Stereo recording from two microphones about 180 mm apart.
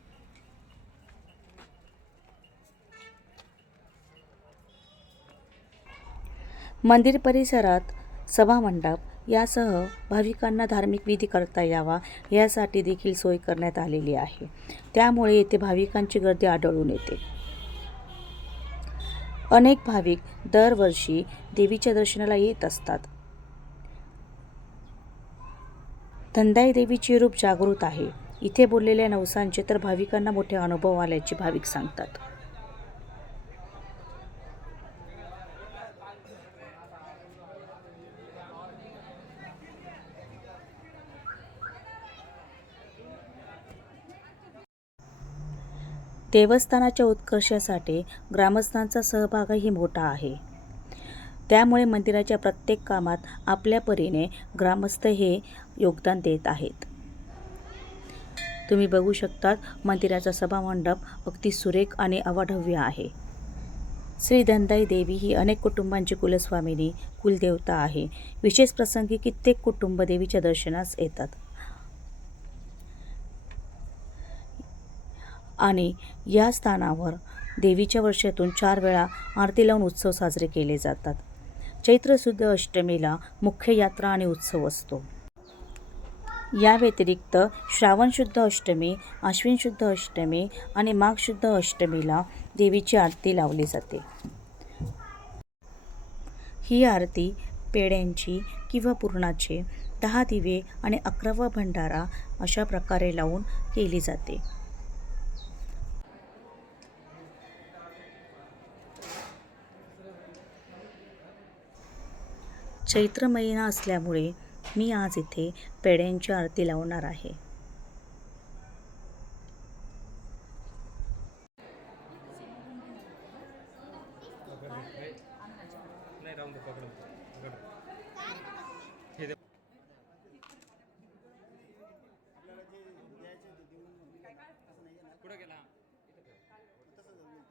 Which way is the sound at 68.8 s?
10° left (ahead or behind).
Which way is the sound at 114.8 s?
5° left (ahead or behind).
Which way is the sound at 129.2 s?
60° right (ahead or behind).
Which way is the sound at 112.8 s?
Centre (ahead or behind).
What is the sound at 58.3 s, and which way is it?
Speech, 5° left (ahead or behind).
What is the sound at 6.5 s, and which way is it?
A woman's voice, 15° left (ahead or behind).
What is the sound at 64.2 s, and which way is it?
Speech, 10° left (ahead or behind).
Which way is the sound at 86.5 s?
10° left (ahead or behind).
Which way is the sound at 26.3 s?
10° left (ahead or behind).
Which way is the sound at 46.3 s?
10° left (ahead or behind).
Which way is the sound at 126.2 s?
55° right (ahead or behind).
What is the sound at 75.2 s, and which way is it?
A woman's voice, 10° left (ahead or behind).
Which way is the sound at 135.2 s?
55° right (ahead or behind).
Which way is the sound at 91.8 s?
15° left (ahead or behind).